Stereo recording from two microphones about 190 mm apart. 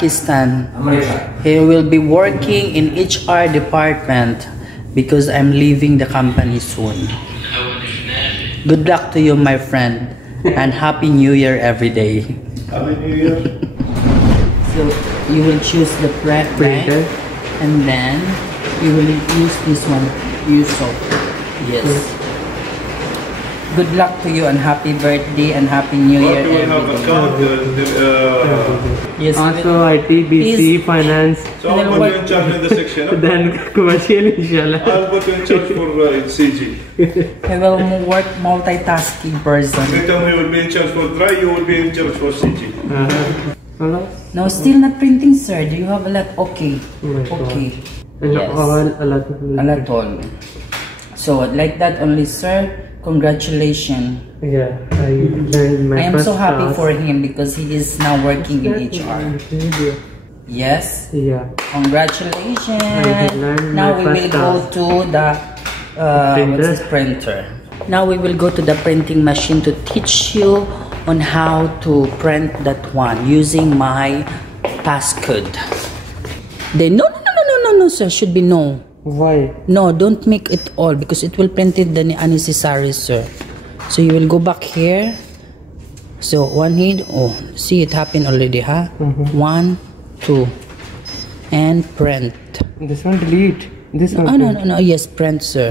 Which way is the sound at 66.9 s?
10° right (ahead or behind).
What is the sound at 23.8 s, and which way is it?
Speech, 10° right (ahead or behind).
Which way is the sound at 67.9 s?
5° left (ahead or behind).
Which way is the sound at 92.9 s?
45° left (ahead or behind).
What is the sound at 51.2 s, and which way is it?
A woman's voice, 10° right (ahead or behind).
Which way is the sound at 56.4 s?
10° right (ahead or behind).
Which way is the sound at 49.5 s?
10° right (ahead or behind).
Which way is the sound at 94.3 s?
25° right (ahead or behind).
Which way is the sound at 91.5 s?
25° right (ahead or behind).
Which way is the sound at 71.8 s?
Centre (ahead or behind).